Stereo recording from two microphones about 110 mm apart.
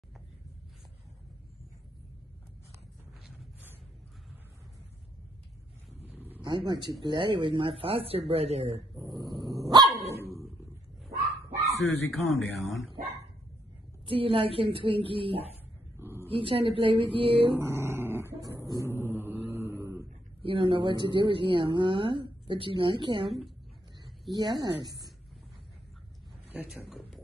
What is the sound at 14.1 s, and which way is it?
Speech, 55° right (ahead or behind).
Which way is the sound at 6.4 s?
40° right (ahead or behind).